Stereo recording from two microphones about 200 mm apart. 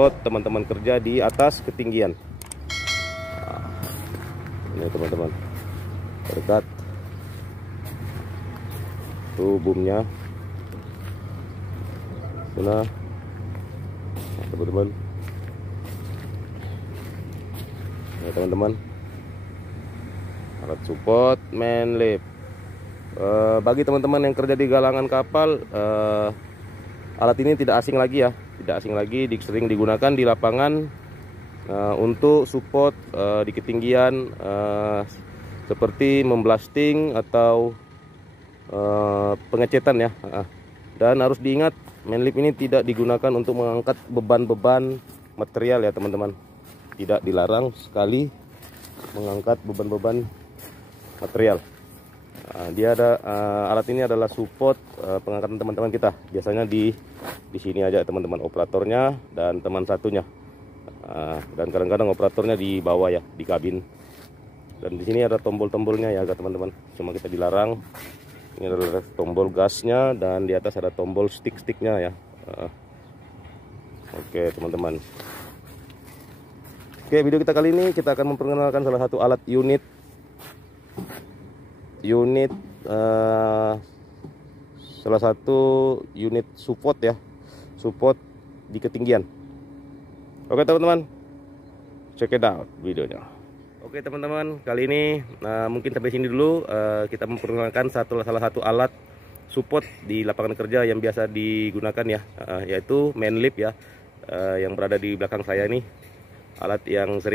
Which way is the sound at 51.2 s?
10° left (ahead or behind).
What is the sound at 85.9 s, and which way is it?
Speech, 20° left (ahead or behind).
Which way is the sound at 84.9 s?
20° left (ahead or behind).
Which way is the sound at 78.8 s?
5° left (ahead or behind).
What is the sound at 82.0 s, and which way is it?
Speech, 15° left (ahead or behind).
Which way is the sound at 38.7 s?
10° left (ahead or behind).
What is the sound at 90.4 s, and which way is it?
Speech, 10° left (ahead or behind).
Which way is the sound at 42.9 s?
5° left (ahead or behind).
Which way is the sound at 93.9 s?
5° right (ahead or behind).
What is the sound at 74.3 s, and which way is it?
Speech, centre (ahead or behind).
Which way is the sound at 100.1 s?
10° right (ahead or behind).